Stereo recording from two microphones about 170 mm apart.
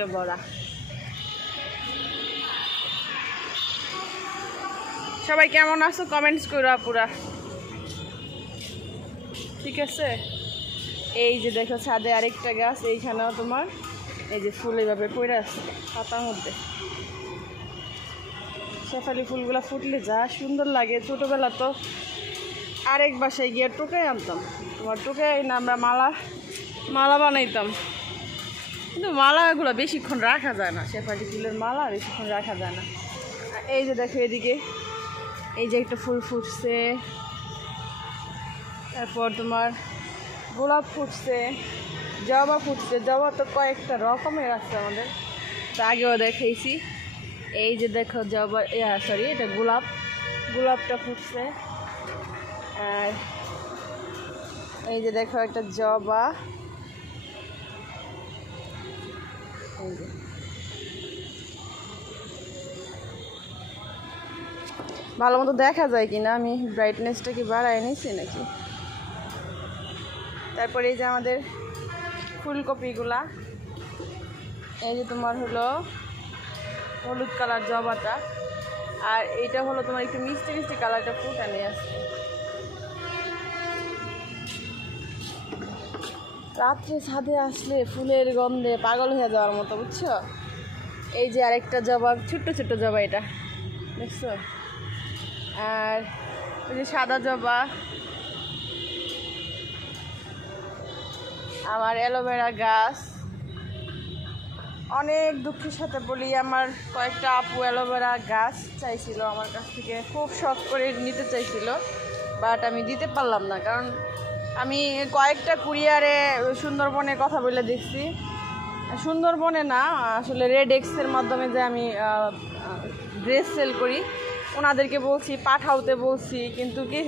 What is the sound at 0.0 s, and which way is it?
Speech, 25° left (ahead or behind).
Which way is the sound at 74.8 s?
20° left (ahead or behind).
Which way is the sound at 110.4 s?
10° left (ahead or behind).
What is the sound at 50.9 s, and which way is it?
Speech, 15° left (ahead or behind).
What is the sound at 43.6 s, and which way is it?
Speech, 25° left (ahead or behind).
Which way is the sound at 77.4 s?
10° left (ahead or behind).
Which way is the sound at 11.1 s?
15° left (ahead or behind).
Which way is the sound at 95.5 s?
15° left (ahead or behind).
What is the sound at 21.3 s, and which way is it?
Speech, 15° left (ahead or behind).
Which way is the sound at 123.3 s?
5° right (ahead or behind).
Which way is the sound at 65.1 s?
15° left (ahead or behind).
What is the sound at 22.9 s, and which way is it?
A woman's voice, 20° left (ahead or behind).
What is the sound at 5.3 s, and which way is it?
Speech, 5° right (ahead or behind).